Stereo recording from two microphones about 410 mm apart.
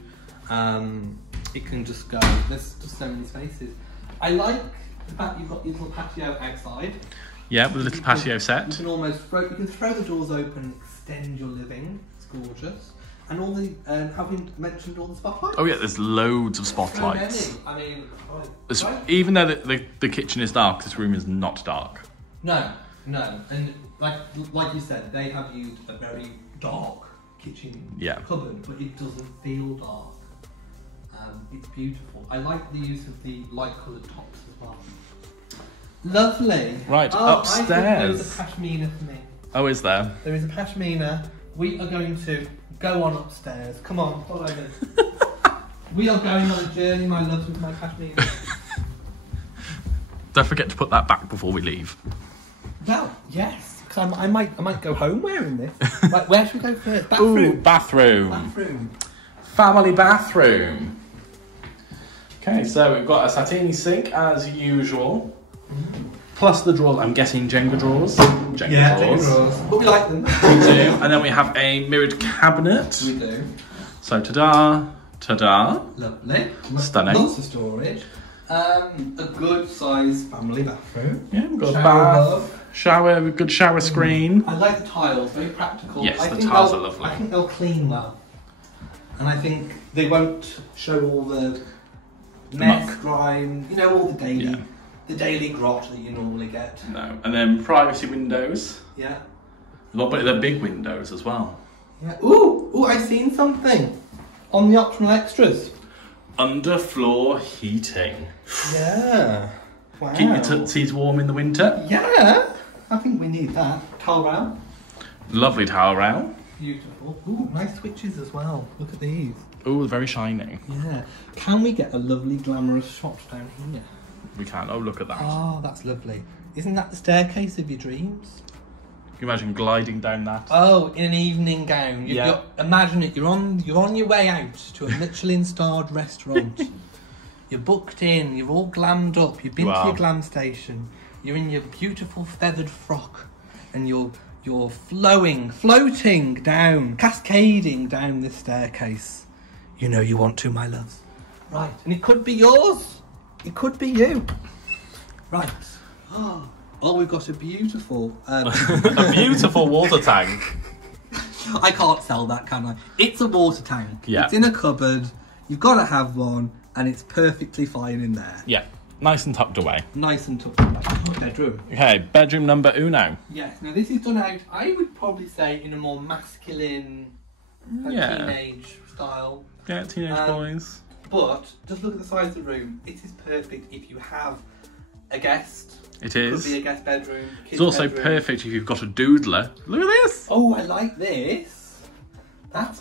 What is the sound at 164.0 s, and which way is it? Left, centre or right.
Speech, centre.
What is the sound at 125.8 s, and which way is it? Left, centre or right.
Speech, centre.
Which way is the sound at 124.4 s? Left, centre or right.
Centre.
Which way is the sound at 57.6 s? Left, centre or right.
Centre.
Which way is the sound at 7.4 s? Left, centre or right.
Centre.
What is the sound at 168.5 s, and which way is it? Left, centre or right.
Speech, centre.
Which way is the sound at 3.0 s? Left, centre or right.
Centre.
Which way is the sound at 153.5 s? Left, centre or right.
Centre.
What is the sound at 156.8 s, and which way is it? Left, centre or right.
Speech, centre.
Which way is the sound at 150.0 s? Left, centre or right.
Centre.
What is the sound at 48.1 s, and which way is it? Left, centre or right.
Chuckle, centre.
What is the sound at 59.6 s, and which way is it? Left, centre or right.
Speech, centre.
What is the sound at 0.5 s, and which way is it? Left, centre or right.
Speech, right.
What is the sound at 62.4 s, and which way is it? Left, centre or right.
Speech, centre.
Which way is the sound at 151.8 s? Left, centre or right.
Right.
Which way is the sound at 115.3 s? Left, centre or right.
Centre.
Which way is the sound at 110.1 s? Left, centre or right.
Centre.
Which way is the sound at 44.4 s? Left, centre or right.
Centre.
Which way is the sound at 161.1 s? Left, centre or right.
Centre.